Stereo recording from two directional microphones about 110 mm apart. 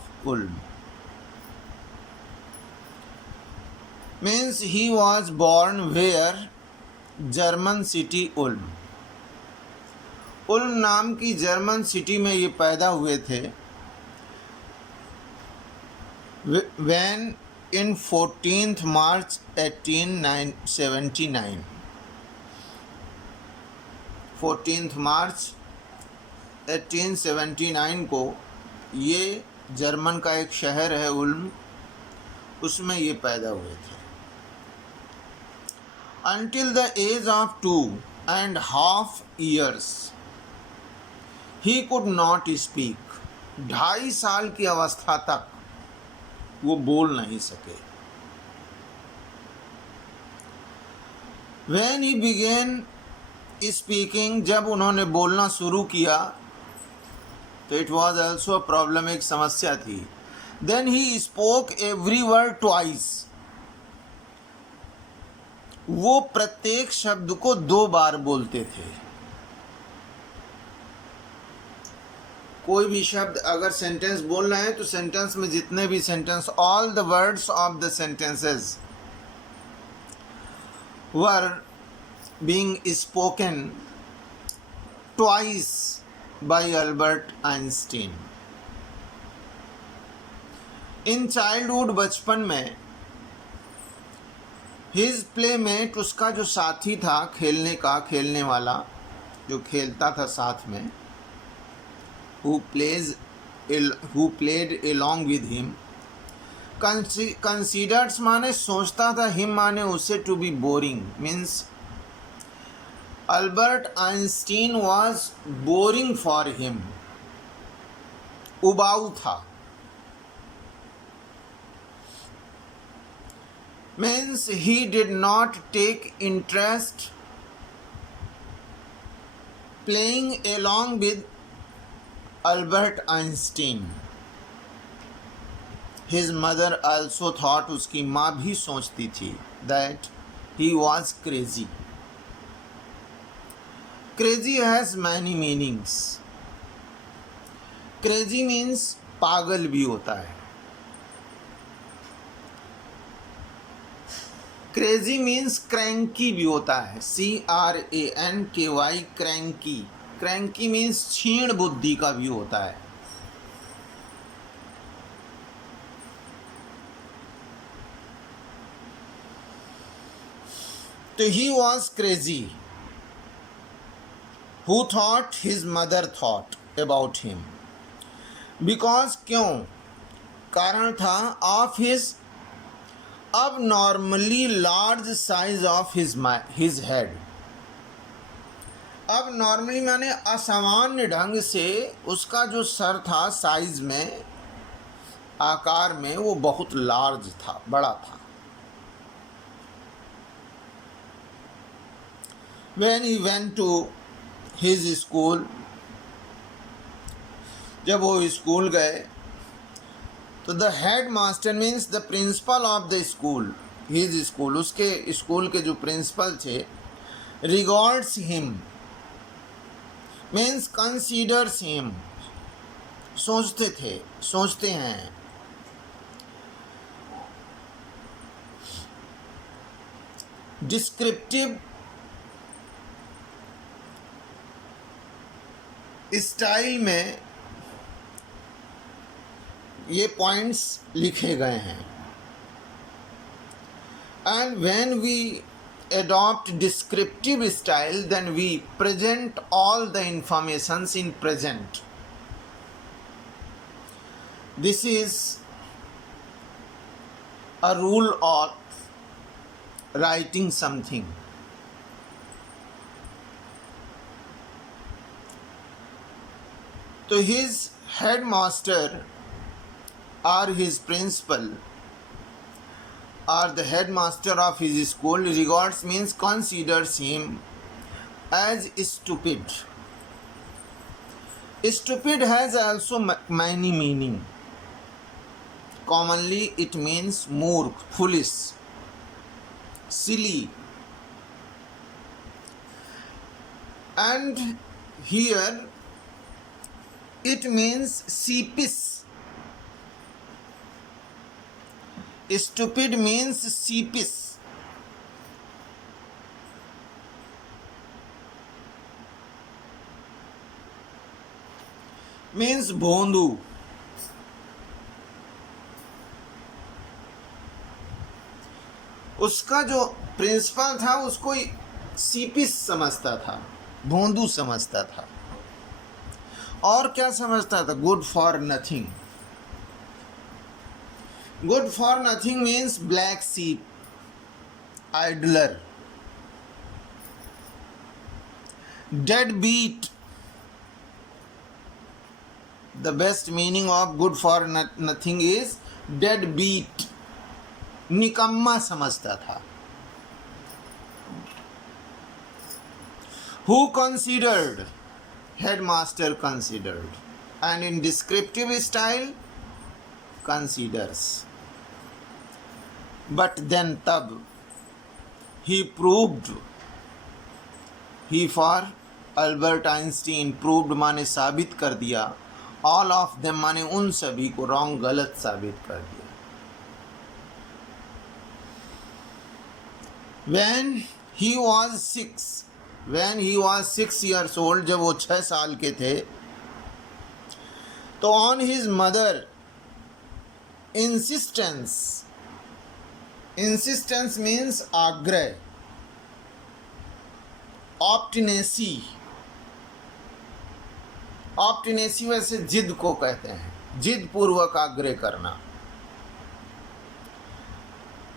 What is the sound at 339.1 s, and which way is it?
Speech, 85° left.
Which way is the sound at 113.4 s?
45° left (ahead or behind).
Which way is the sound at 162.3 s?
65° left (ahead or behind).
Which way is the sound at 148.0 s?
65° left (ahead or behind).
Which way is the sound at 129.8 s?
60° left (ahead or behind).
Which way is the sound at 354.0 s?
45° left (ahead or behind).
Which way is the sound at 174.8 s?
90° left.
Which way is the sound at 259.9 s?
40° left (ahead or behind).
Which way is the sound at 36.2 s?
55° left (ahead or behind).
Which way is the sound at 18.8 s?
85° left.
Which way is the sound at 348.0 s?
45° left (ahead or behind).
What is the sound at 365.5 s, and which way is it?
Speech, 50° left (ahead or behind).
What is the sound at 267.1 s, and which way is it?
Speech, 50° left (ahead or behind).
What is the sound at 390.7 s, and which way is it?
Speech, 60° left (ahead or behind).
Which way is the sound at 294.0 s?
45° left (ahead or behind).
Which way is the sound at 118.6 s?
40° left (ahead or behind).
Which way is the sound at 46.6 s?
50° left (ahead or behind).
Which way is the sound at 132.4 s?
45° left (ahead or behind).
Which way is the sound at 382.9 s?
40° left (ahead or behind).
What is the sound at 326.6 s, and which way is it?
Speech, 85° left.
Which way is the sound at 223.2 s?
55° left (ahead or behind).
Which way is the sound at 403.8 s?
45° left (ahead or behind).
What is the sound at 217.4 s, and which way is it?
Speech, 60° left (ahead or behind).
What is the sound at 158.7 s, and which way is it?
Speech, 55° left (ahead or behind).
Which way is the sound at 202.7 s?
60° left (ahead or behind).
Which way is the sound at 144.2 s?
35° left (ahead or behind).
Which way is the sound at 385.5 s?
90° left.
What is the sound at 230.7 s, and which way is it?
Music, 55° left (ahead or behind).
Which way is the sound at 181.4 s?
80° left.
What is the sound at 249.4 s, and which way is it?
Speech, 35° left (ahead or behind).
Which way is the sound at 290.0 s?
55° left (ahead or behind).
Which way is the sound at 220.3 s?
70° left (ahead or behind).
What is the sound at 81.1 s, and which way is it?
A man's voice, 50° left (ahead or behind).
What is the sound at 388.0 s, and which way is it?
A man's voice, 85° left.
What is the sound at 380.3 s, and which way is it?
Speech, 80° left.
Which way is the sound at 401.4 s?
65° left (ahead or behind).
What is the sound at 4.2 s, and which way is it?
Speech, 90° left.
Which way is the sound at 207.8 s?
90° left.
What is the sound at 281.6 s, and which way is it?
Speech, 45° left (ahead or behind).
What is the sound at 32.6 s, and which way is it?
Speech, 30° left (ahead or behind).